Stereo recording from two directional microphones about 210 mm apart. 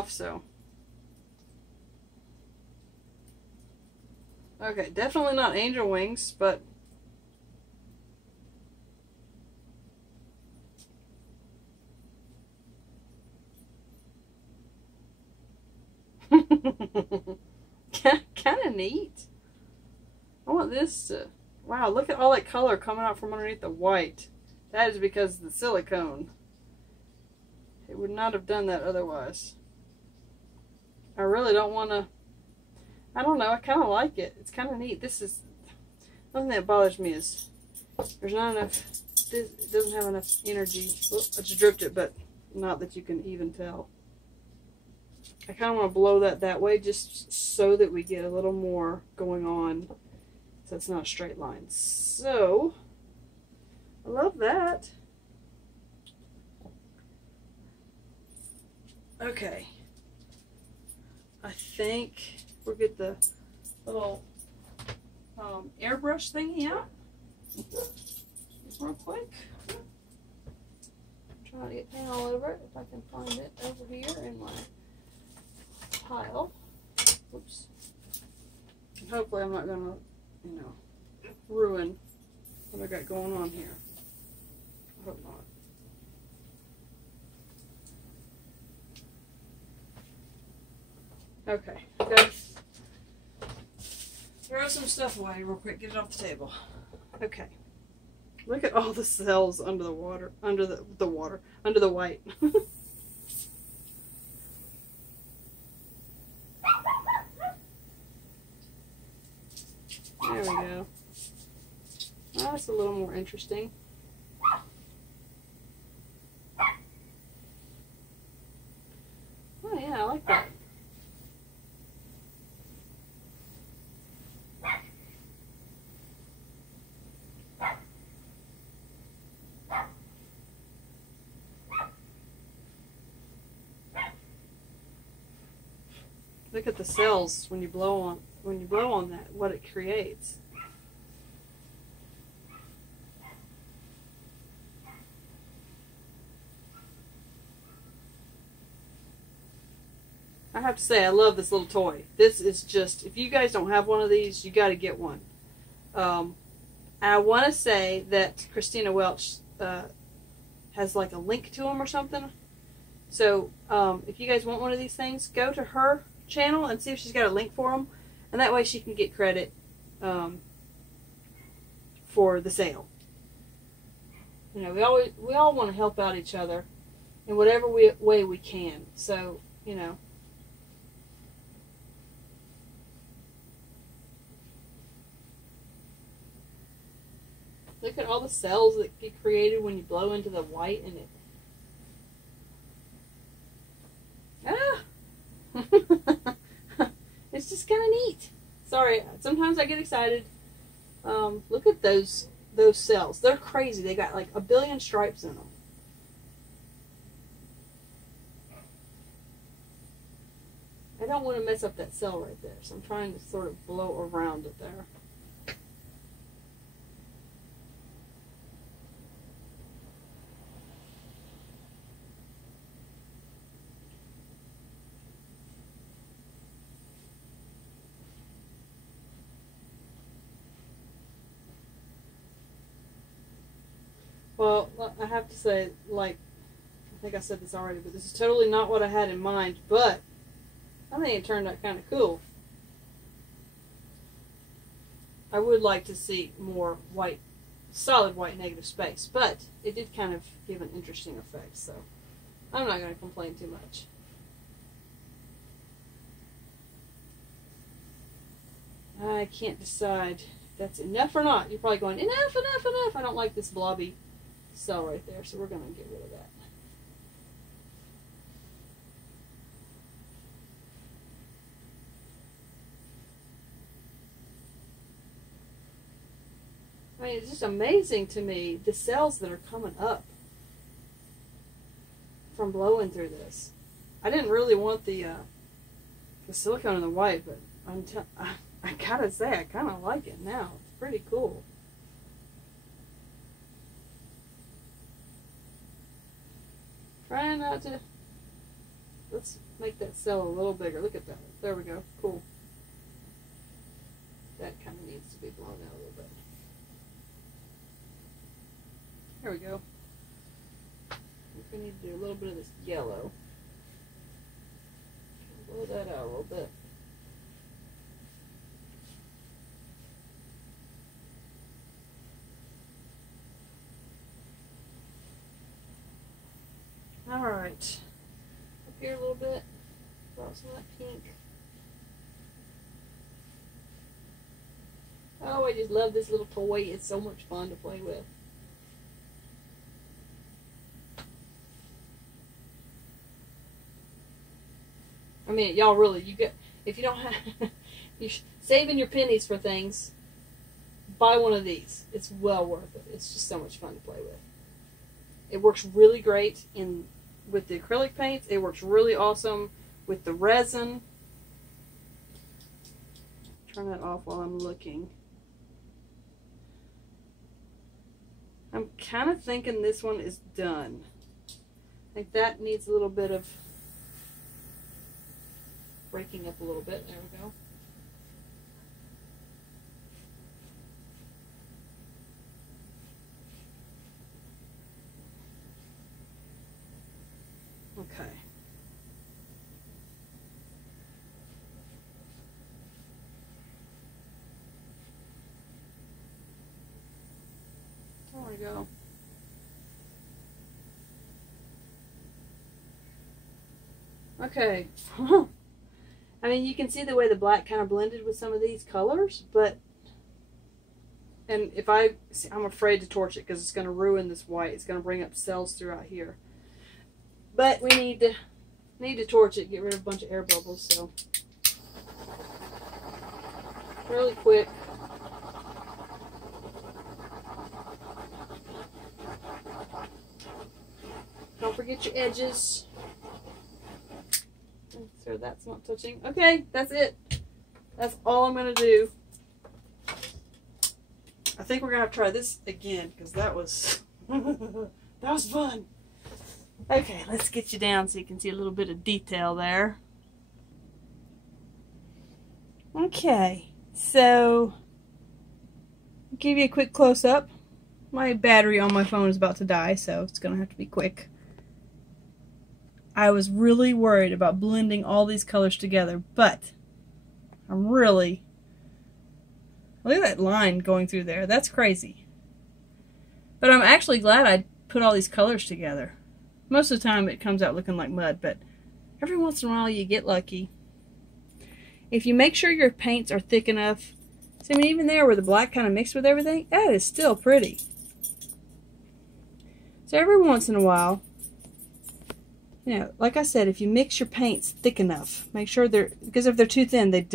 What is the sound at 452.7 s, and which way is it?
A woman's voice, 5° right (ahead or behind).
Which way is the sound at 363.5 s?
10° right (ahead or behind).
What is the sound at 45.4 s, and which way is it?
Speech, 5° right (ahead or behind).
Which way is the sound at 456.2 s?
5° right (ahead or behind).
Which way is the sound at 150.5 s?
10° right (ahead or behind).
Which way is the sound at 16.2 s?
5° right (ahead or behind).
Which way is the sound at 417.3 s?
5° left (ahead or behind).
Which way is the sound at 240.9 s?
20° right (ahead or behind).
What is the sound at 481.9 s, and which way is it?
A woman's voice, 5° right (ahead or behind).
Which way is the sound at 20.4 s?
10° right (ahead or behind).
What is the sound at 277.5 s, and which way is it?
Speech, 20° right (ahead or behind).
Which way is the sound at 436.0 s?
20° right (ahead or behind).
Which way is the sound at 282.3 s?
15° right (ahead or behind).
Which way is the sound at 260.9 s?
25° right (ahead or behind).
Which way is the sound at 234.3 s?
20° right (ahead or behind).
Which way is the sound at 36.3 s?
10° right (ahead or behind).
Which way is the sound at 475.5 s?
Centre (ahead or behind).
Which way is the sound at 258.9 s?
20° right (ahead or behind).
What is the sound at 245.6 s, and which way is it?
Speech, 25° right (ahead or behind).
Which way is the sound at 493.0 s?
Centre (ahead or behind).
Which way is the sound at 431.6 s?
20° right (ahead or behind).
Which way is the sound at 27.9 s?
5° right (ahead or behind).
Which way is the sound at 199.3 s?
20° right (ahead or behind).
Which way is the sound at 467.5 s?
5° left (ahead or behind).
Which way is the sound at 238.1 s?
20° right (ahead or behind).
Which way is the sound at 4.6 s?
10° right (ahead or behind).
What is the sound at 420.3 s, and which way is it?
Speech, 10° right (ahead or behind).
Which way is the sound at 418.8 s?
10° right (ahead or behind).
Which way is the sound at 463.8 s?
Centre (ahead or behind).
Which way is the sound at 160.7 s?
5° right (ahead or behind).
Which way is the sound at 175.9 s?
25° right (ahead or behind).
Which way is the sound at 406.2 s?
5° right (ahead or behind).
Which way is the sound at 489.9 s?
5° right (ahead or behind).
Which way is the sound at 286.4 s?
15° right (ahead or behind).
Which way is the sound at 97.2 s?
5° right (ahead or behind).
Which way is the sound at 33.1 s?
5° right (ahead or behind).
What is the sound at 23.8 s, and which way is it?
Speech, 5° right (ahead or behind).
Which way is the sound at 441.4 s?
5° right (ahead or behind).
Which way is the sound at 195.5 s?
15° right (ahead or behind).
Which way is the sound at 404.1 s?
15° right (ahead or behind).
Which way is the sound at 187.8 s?
25° right (ahead or behind).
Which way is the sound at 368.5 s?
10° right (ahead or behind).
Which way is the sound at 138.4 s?
5° right (ahead or behind).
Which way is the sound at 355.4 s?
20° right (ahead or behind).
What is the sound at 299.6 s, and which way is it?
Speech, 15° right (ahead or behind).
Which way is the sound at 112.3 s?
Centre (ahead or behind).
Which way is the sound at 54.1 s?
10° right (ahead or behind).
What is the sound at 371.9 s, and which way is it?
Speech, 20° right (ahead or behind).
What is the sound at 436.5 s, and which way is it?
Speech, 5° right (ahead or behind).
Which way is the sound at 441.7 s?
20° right (ahead or behind).